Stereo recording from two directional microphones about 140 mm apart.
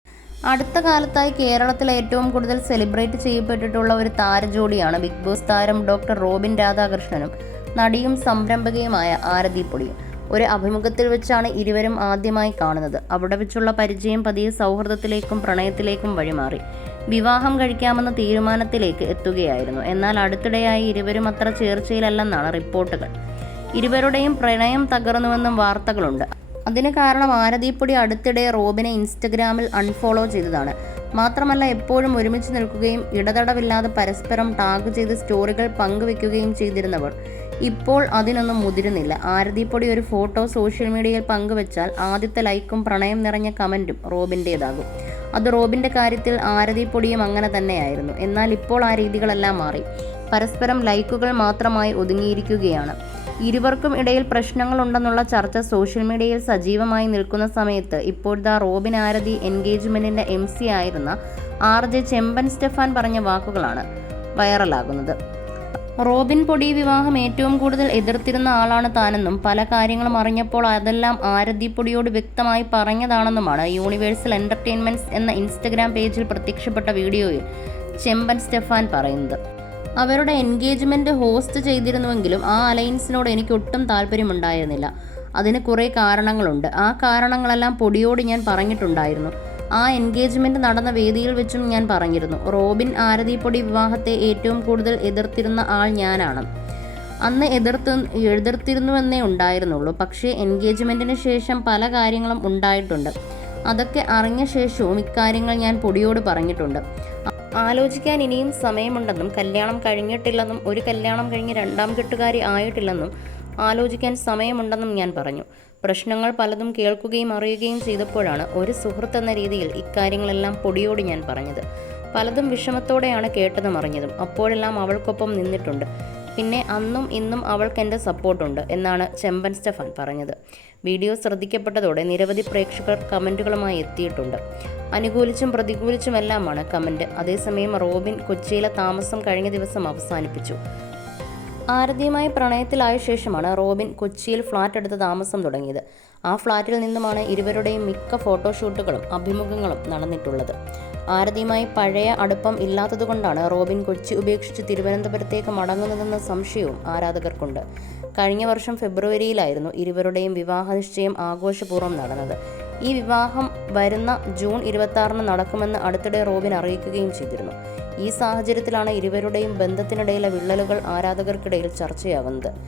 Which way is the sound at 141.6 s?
20° left (ahead or behind).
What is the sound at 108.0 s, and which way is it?
A woman's voice, 15° left (ahead or behind).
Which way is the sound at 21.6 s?
10° left (ahead or behind).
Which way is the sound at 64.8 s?
15° left (ahead or behind).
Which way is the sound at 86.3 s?
25° left (ahead or behind).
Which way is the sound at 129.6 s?
20° left (ahead or behind).